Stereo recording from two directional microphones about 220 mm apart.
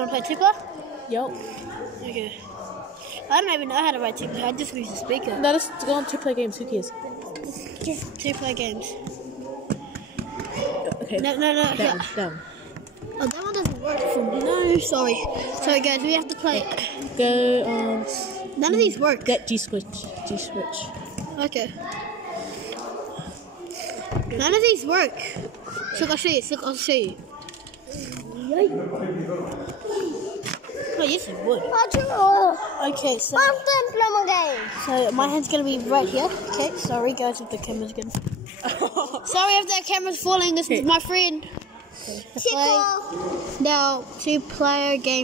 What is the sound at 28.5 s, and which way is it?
Speech, 55° right (ahead or behind).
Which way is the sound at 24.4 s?
45° right (ahead or behind).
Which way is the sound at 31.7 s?
15° left (ahead or behind).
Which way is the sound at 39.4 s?
20° left (ahead or behind).